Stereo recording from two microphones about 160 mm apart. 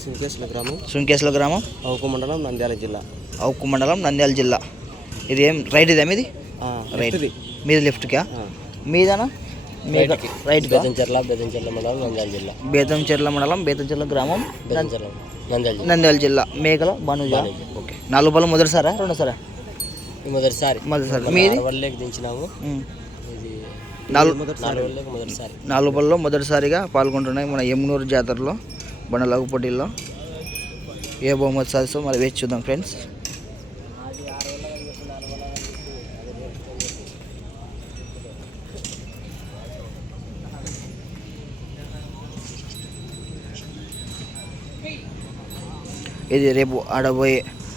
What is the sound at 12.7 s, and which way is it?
A man's voice, 5° left (ahead or behind).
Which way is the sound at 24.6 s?
50° left (ahead or behind).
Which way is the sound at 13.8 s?
30° left (ahead or behind).